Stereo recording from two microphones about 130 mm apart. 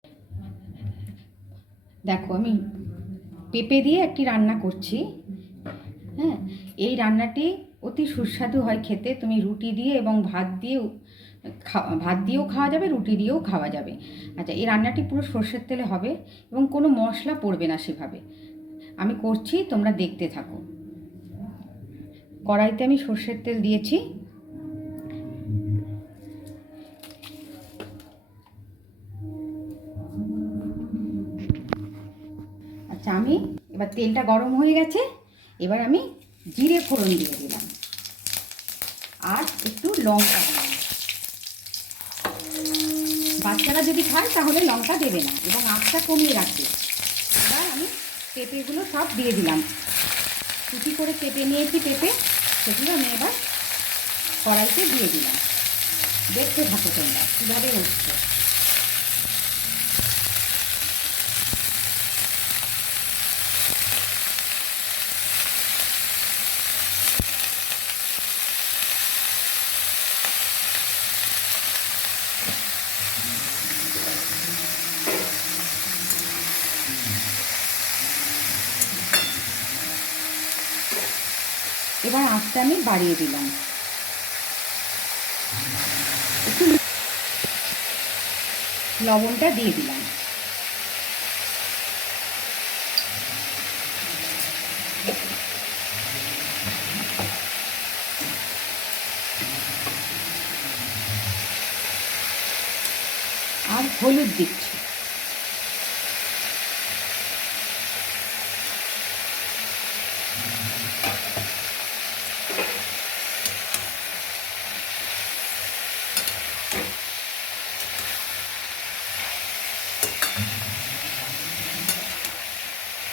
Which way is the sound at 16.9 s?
40° right (ahead or behind).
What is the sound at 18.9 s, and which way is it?
A woman's voice, 35° right (ahead or behind).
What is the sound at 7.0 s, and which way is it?
A woman's voice, 35° right (ahead or behind).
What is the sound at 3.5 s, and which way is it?
A woman's voice, 50° right (ahead or behind).